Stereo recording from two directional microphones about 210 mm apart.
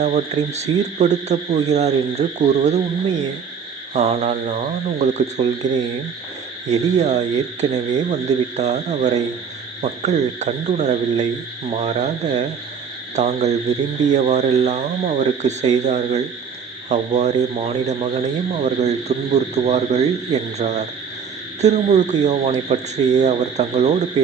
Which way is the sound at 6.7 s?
35° right (ahead or behind).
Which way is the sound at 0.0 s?
35° right (ahead or behind).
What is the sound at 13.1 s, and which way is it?
Speech, 30° right (ahead or behind).